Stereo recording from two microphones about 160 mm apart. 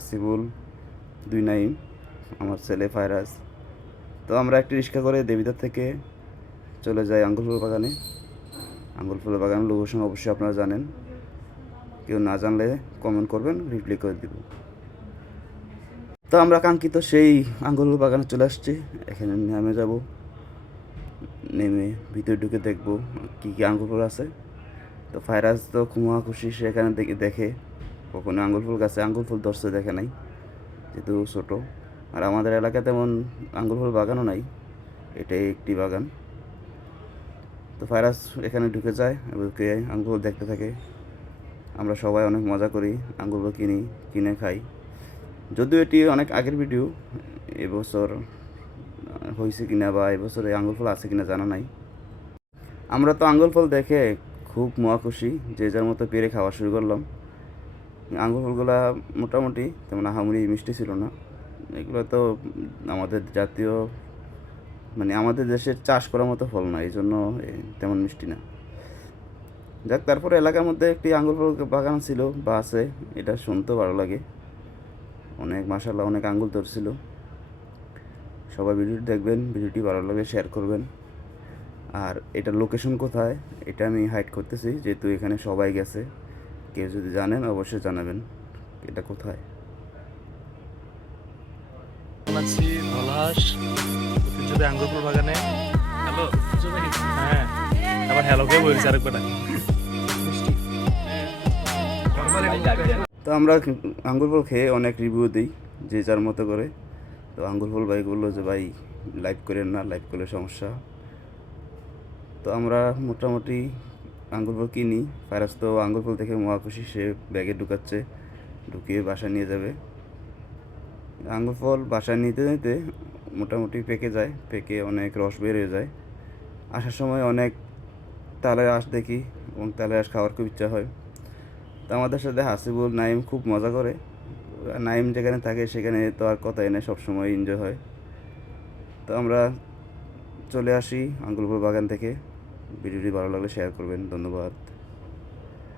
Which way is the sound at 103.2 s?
15° left (ahead or behind).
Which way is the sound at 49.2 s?
10° left (ahead or behind).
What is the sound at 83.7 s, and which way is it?
Speech, 10° left (ahead or behind).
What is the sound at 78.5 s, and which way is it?
A man's voice, 10° left (ahead or behind).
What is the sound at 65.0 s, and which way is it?
A man's voice, 10° left (ahead or behind).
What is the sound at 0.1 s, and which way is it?
Speech, 10° left (ahead or behind).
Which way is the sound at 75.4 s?
10° left (ahead or behind).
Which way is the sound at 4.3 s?
5° left (ahead or behind).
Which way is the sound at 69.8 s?
15° left (ahead or behind).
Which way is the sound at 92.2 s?
Centre (ahead or behind).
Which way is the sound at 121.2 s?
10° left (ahead or behind).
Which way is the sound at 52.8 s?
10° left (ahead or behind).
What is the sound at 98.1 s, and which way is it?
Speech, 15° right (ahead or behind).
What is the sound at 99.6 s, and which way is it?
Music, centre (ahead or behind).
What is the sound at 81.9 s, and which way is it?
A man's voice, 10° left (ahead or behind).